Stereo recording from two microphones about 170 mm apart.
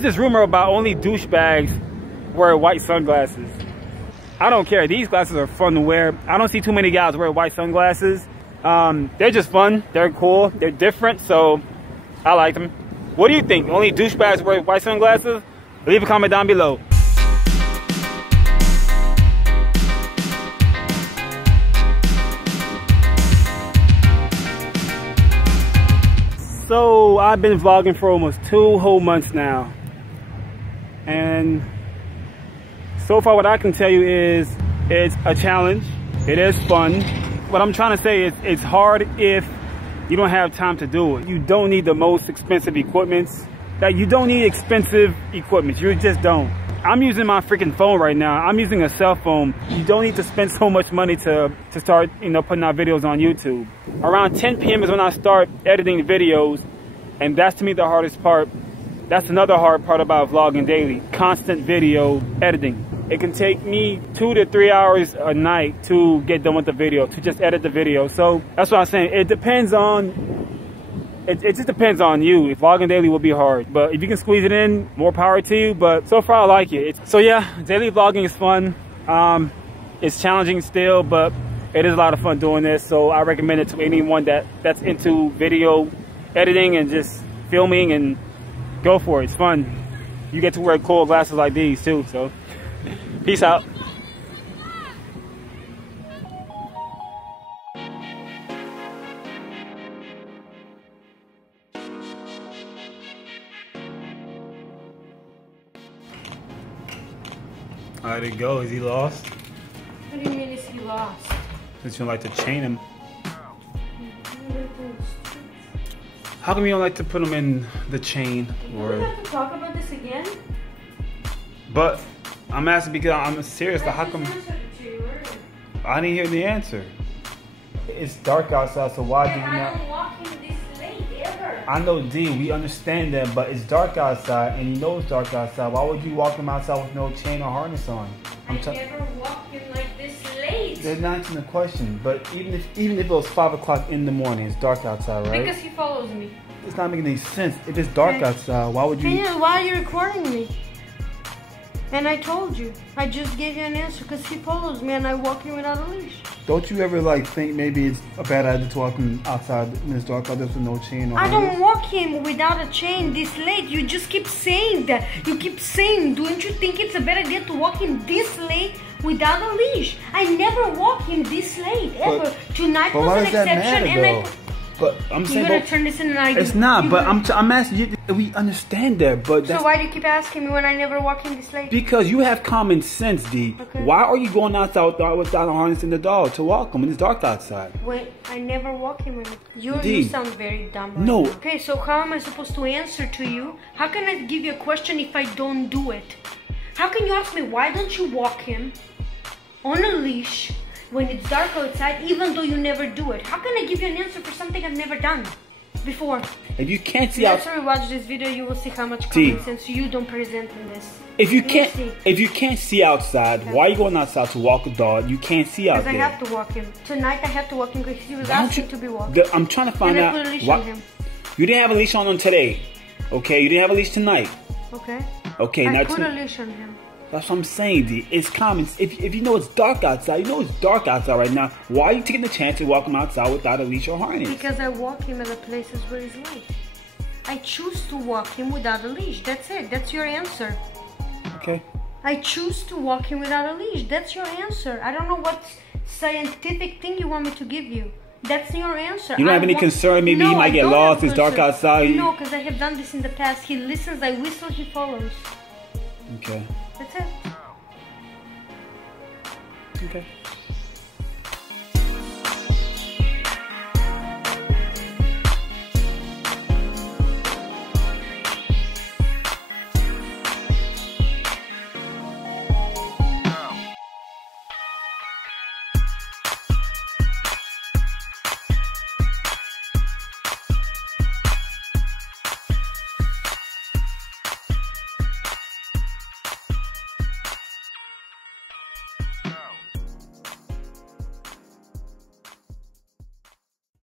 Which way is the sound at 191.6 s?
10° left (ahead or behind).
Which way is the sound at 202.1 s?
Centre (ahead or behind).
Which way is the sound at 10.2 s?
20° right (ahead or behind).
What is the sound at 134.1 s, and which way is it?
A man's voice, centre (ahead or behind).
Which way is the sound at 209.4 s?
15° right (ahead or behind).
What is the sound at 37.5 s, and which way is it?
Speech, 5° right (ahead or behind).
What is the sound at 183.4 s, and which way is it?
A man's voice, 40° right (ahead or behind).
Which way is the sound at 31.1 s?
15° right (ahead or behind).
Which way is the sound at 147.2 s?
Centre (ahead or behind).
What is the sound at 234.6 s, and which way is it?
Speech, 20° left (ahead or behind).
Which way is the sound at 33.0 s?
10° right (ahead or behind).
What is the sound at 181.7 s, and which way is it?
Speech, 30° right (ahead or behind).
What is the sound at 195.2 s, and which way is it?
A woman's voice, centre (ahead or behind).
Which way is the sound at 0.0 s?
5° right (ahead or behind).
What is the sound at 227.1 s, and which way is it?
Speech, 50° right (ahead or behind).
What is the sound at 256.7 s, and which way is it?
Music, centre (ahead or behind).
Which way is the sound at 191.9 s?
10° right (ahead or behind).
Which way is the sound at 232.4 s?
55° right (ahead or behind).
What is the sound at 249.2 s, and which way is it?
A man's voice, 45° right (ahead or behind).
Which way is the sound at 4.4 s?
10° right (ahead or behind).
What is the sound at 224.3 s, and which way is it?
Music, centre (ahead or behind).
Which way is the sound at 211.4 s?
55° right (ahead or behind).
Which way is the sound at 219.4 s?
60° right (ahead or behind).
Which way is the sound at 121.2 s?
5° right (ahead or behind).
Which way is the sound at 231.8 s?
65° right (ahead or behind).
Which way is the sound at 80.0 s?
5° right (ahead or behind).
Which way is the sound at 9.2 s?
5° right (ahead or behind).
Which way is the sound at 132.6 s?
15° right (ahead or behind).